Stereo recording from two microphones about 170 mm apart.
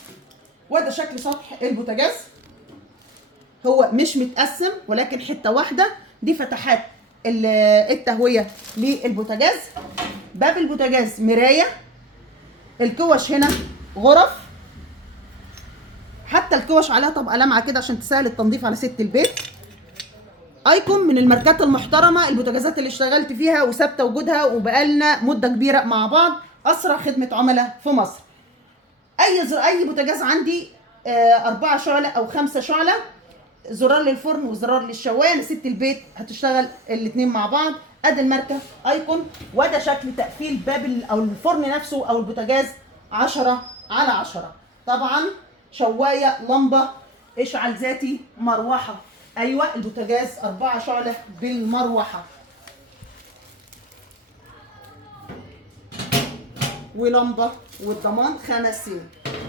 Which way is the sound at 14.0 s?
35° right (ahead or behind).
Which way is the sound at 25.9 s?
35° right (ahead or behind).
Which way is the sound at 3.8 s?
40° right (ahead or behind).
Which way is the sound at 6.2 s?
55° right (ahead or behind).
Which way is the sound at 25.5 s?
15° right (ahead or behind).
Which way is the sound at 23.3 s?
5° right (ahead or behind).